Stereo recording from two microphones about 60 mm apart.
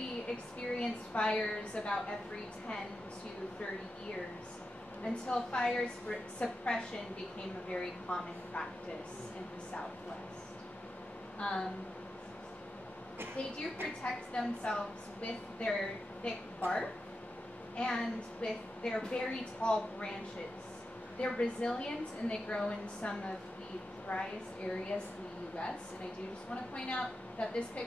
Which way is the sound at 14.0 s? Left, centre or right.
Centre.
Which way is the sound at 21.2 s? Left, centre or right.
Centre.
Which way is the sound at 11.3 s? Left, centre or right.
Centre.